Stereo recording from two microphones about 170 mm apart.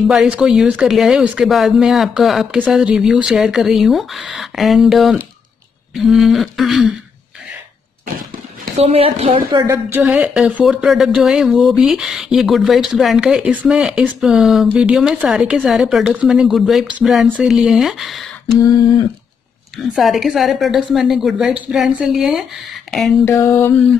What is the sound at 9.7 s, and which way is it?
Speech, 10° right (ahead or behind).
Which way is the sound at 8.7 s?
35° right (ahead or behind).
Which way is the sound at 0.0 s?
5° right (ahead or behind).